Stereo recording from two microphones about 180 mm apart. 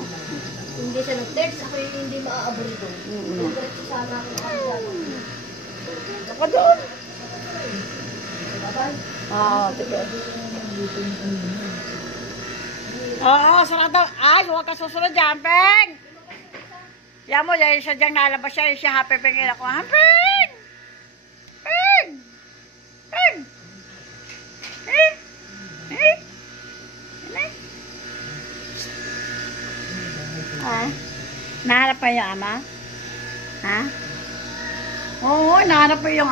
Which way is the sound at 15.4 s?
20° left (ahead or behind).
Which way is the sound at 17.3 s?
30° left (ahead or behind).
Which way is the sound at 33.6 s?
15° left (ahead or behind).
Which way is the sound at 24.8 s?
5° left (ahead or behind).